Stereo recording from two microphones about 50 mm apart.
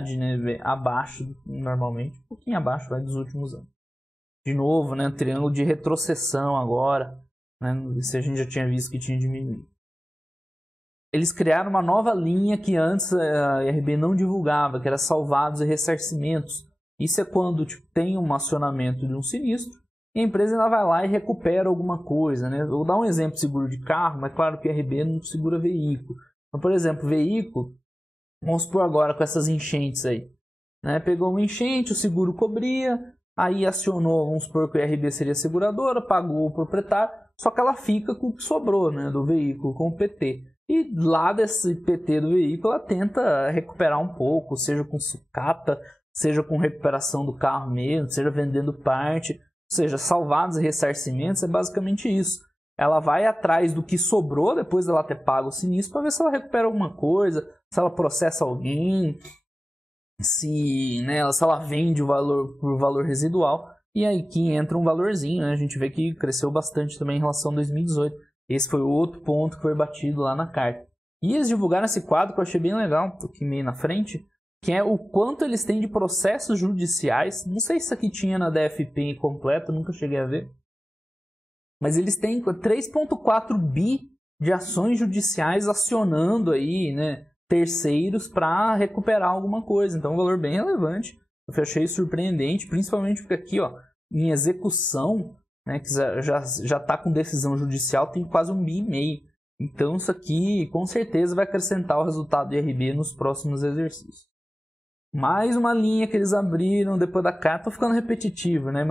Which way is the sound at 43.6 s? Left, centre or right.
Centre.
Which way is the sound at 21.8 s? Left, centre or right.
Centre.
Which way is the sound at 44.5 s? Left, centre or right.
Centre.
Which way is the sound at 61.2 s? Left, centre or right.
Centre.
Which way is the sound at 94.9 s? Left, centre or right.
Centre.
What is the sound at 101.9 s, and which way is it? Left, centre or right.
Speech, centre.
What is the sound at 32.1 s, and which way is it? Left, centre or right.
Speech, centre.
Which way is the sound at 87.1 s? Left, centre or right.
Centre.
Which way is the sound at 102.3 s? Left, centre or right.
Centre.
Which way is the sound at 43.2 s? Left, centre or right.
Centre.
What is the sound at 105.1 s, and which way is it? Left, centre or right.
A woman's voice, centre.